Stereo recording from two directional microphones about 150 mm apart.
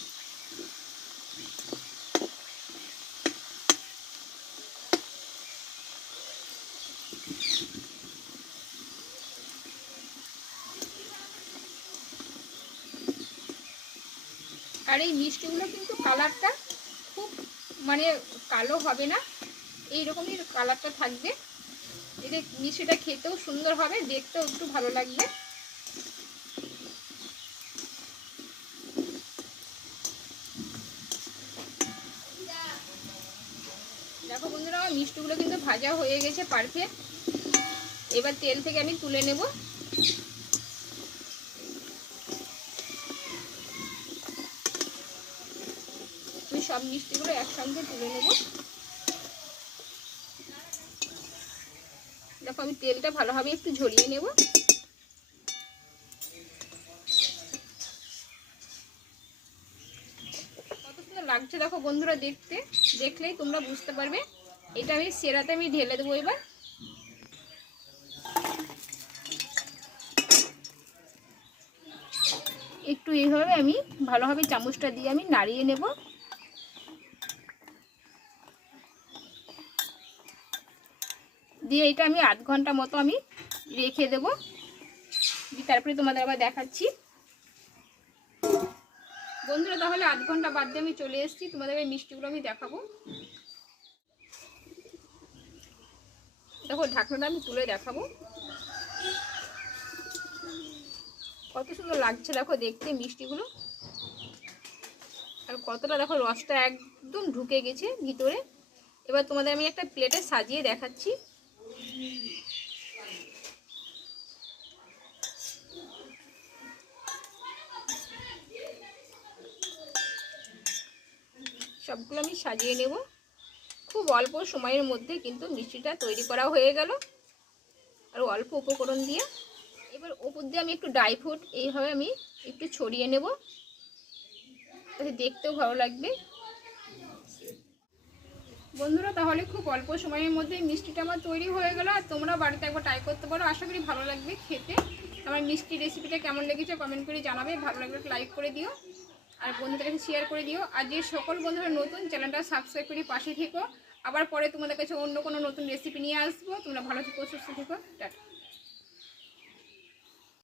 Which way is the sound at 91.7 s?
Centre (ahead or behind).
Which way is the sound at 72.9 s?
10° left (ahead or behind).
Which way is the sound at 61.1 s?
25° left (ahead or behind).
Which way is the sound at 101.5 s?
10° left (ahead or behind).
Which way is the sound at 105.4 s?
5° left (ahead or behind).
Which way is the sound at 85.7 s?
5° left (ahead or behind).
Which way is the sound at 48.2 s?
5° right (ahead or behind).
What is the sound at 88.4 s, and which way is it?
Music, 5° right (ahead or behind).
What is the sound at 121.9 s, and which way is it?
Speech, 5° left (ahead or behind).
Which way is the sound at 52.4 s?
15° left (ahead or behind).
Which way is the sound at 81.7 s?
15° left (ahead or behind).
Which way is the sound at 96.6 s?
10° left (ahead or behind).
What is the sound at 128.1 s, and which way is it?
Speech, 5° left (ahead or behind).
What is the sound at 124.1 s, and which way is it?
Speech, 10° left (ahead or behind).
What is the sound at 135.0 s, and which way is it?
Speech, 10° left (ahead or behind).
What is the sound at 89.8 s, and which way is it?
A woman's voice, centre (ahead or behind).